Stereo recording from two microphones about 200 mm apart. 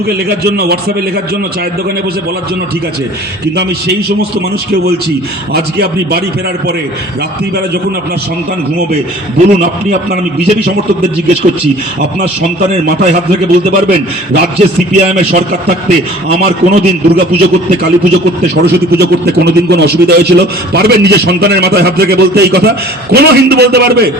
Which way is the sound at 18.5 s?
55° right (ahead or behind).